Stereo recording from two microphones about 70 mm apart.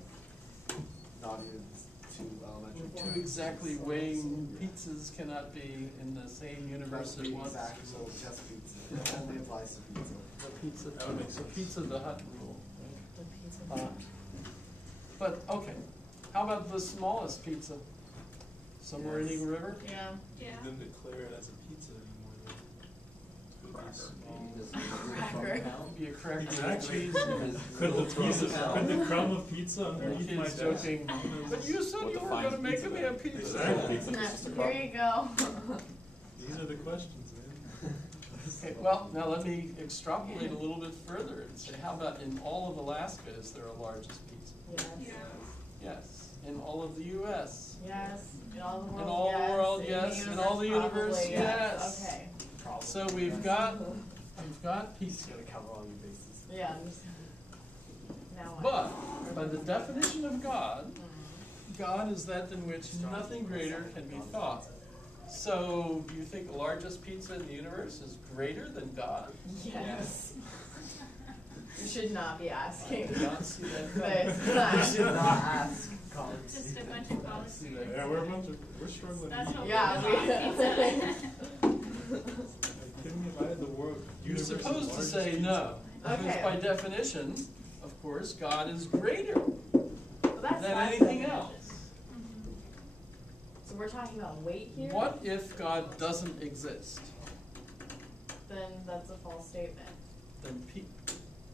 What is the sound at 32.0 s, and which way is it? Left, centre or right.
A man's voice, centre.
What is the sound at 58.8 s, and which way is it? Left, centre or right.
Speech, left.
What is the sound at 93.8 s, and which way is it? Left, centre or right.
Speech, centre.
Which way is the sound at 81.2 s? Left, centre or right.
Left.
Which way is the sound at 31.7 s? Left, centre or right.
Centre.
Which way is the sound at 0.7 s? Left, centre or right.
Left.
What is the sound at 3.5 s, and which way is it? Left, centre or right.
A man's voice, centre.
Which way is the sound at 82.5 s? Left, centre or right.
Left.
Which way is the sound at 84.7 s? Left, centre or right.
Centre.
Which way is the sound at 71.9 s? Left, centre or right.
Centre.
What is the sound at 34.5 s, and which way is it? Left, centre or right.
A man's voice, centre.